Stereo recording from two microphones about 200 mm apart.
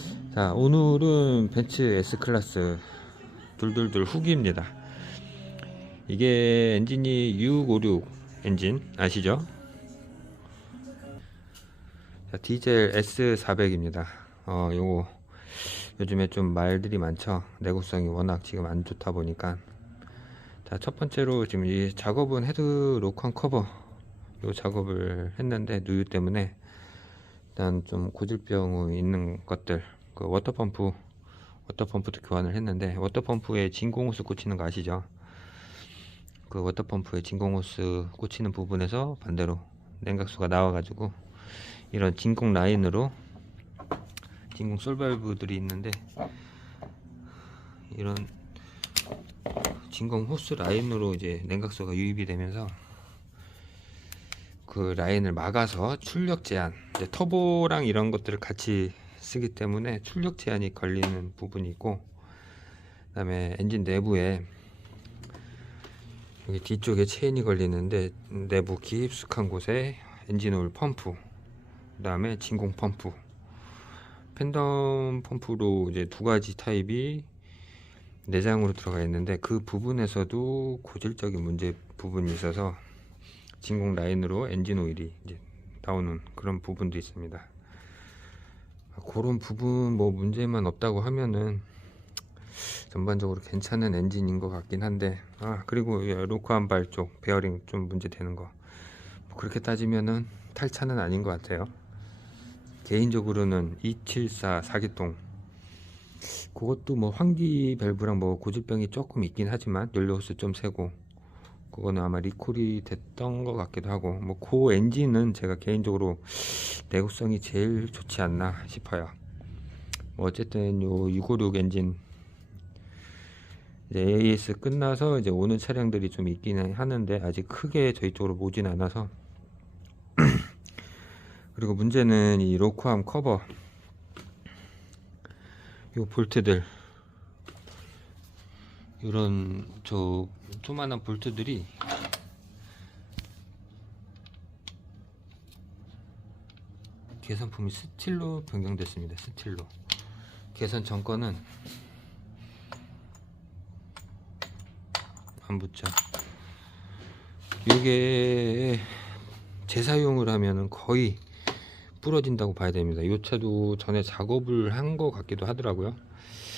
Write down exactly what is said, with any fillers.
자, 오늘은 벤츠 S클래스 둘둘둘 후기입니다. 이게 엔진이 육오육 엔진 아시죠? 자, 디젤 에스 사백입니다. 어, 요거 요즘에 좀 말들이 많죠. 내구성이 워낙 지금 안 좋다 보니까. 자, 첫 번째로 지금 이 작업은 헤드 록한 커버 요 작업을 했는데 누유 때문에 일단 좀 고질병이 있는 것들, 그 워터펌프 워터펌프도 교환을 했는데, 워터펌프에 진공호스 꽂히는 거 아시죠? 그 워터펌프에 진공호스 꽂히는 부분에서 반대로 냉각수가 나와 가지고 이런 진공 라인으로 진공 솔밸브들이 있는데, 이런 진공 호스 라인으로 이제 냉각수가 유입이 되면서 그 라인을 막아서 출력 제한, 이제 터보랑 이런 것들을 같이 쓰기 때문에 출력 제한이 걸리는 부분이 있고, 그 다음에 엔진 내부에 여기 뒤쪽에 체인이 걸리는데 내부 깊숙한 곳에 엔진 오일 펌프, 그 다음에 진공 펌프, 팬덤 펌프로 이제 두 가지 타입이 내장으로 들어가 있는데, 그 부분에서도 고질적인 문제 부분이 있어서 진공 라인으로 엔진 오일이 이제 나오는 그런 부분도 있습니다. 그런 부분 뭐 문제만 없다고 하면은 전반적으로 괜찮은 엔진인 것 같긴 한데, 아 그리고 로크한 발 쪽 베어링 좀 문제 되는 거, 뭐 그렇게 따지면은 탈차는 아닌 것 같아요. 개인적으로는 이칠사 사 기통 그것도 뭐 환기 밸브랑 뭐 고질병이 조금 있긴 하지만 연료 호스 좀 세고, 그거는 아마 리콜이 됐던 것 같기도 하고, 뭐 그 엔진은 제가 개인적으로 내구성이 제일 좋지 않나 싶어요. 뭐 어쨌든 요 육오육 엔진 이제 에이에스 끝나서 이제 오는 차량들이 좀 있기는 하는데 아직 크게 저희 쪽으로 오진 않아서 그리고 문제는 이 로크암 커버 요 볼트들, 이런 저 조만한 볼트들이 개선품이 스틸로 변경됐습니다. 스틸로. 개선 전거는 안 붙죠. 이게 재사용을 하면은 거의 부러진다고 봐야 됩니다. 이 차도 전에 작업을 한 것 같기도 하더라고요.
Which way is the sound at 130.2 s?
15° left (ahead or behind).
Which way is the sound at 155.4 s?
Centre (ahead or behind).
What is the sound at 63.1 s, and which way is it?
Speech, centre (ahead or behind).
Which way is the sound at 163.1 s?
10° right (ahead or behind).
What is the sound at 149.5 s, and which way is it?
Computer keyboard, 20° left (ahead or behind).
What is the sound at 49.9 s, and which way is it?
Speech, centre (ahead or behind).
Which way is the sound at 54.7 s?
Centre (ahead or behind).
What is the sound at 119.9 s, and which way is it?
Speech, 5° left (ahead or behind).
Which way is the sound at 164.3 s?
Centre (ahead or behind).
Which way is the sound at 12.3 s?
15° left (ahead or behind).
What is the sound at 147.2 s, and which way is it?
Speech, 10° left (ahead or behind).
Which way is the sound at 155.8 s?
25° left (ahead or behind).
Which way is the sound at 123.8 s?
10° left (ahead or behind).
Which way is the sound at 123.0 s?
10° left (ahead or behind).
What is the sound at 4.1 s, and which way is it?
Speech, 10° right (ahead or behind).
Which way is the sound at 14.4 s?
Centre (ahead or behind).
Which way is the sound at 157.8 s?
10° left (ahead or behind).